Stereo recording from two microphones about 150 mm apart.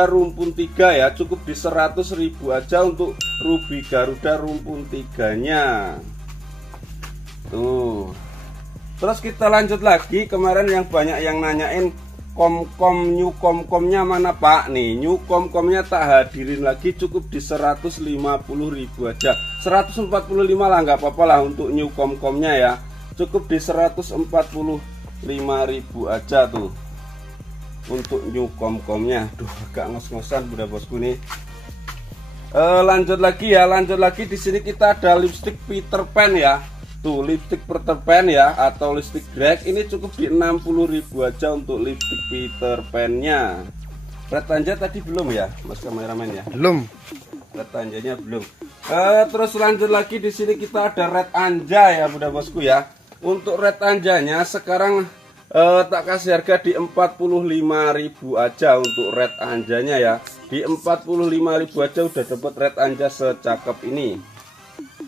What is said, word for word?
Rumpun tiga ya, cukup di seratus ribu aja untuk Ruby Garuda rumpun tiganya. Tuh. Terus kita lanjut lagi, kemarin yang banyak yang nanyain Komkom new komkomnya mana Pak? Nih, new komkomnya tak hadirin lagi, cukup di seratus lima puluh ribu aja. seratus empat puluh lima lah, nggak apa-apa lah untuk new komkomnya ya. Cukup di seratus empat puluh lima ribu aja tuh untuk new komkomnya. Duh, agak ngos-ngosan Bunda Bosku nih. E, lanjut lagi ya, lanjut lagi di sini kita ada lipstick Peter Pan ya. Tuh, lipstick Peter Pan ya, atau lipstick Greg ini cukup di enam puluh ribu aja untuk lipstick Peter Pan-nya. Red Tanja tadi belum ya, Mas kameramen ya? Belum. Red Tanjanya belum. Eh, terus lanjut lagi di sini kita ada Red Anja ya, Bunda Bosku ya. Untuk Red Anjanya sekarang eh, tak kasih harga di empat puluh lima ribu aja untuk Red Anjanya ya. Di empat puluh lima ribu aja udah dapat Red Anja secakep ini.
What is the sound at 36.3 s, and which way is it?
Speech, 10° right (ahead or behind).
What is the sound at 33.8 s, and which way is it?
Speech, centre (ahead or behind).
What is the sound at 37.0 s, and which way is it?
Speech, centre (ahead or behind).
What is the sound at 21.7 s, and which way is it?
Speech, centre (ahead or behind).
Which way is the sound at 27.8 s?
Centre (ahead or behind).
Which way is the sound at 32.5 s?
15° left (ahead or behind).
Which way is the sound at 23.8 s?
15° right (ahead or behind).